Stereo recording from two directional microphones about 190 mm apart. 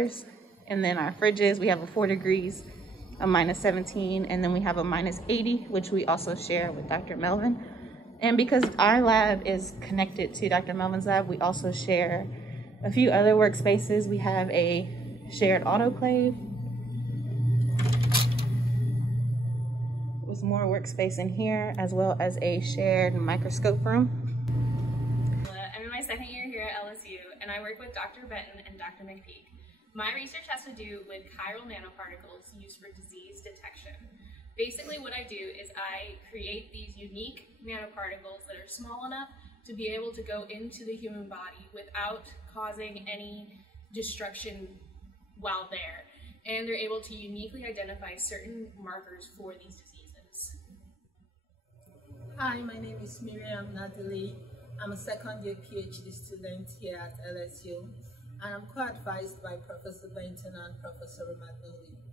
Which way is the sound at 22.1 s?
10° left (ahead or behind).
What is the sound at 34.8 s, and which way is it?
A woman's voice, 10° left (ahead or behind).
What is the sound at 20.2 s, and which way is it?
Music, 15° left (ahead or behind).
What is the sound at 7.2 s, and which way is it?
A woman's voice, 15° left (ahead or behind).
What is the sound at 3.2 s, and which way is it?
A woman's voice, 25° left (ahead or behind).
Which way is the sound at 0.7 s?
20° left (ahead or behind).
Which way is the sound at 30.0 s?
5° left (ahead or behind).